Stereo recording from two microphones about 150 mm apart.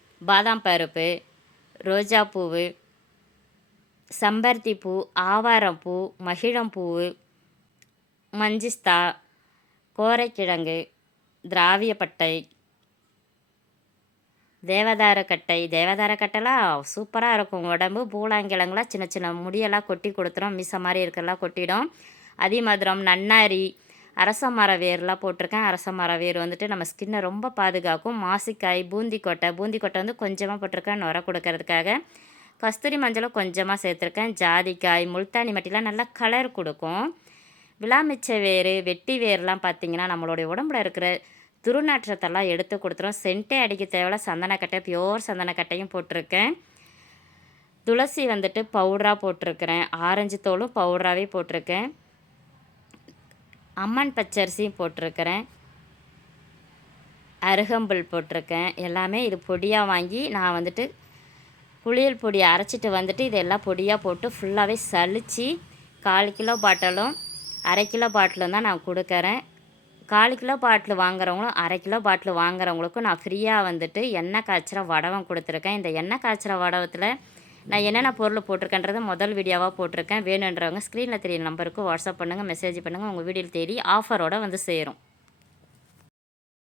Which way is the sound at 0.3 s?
15° left (ahead or behind).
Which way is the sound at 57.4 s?
15° left (ahead or behind).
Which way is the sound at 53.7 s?
10° left (ahead or behind).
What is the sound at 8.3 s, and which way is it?
A woman's voice, 10° left (ahead or behind).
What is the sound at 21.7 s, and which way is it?
A woman's voice, 10° left (ahead or behind).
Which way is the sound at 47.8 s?
15° left (ahead or behind).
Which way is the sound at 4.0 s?
15° left (ahead or behind).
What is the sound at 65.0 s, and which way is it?
Speech, 15° left (ahead or behind).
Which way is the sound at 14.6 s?
15° left (ahead or behind).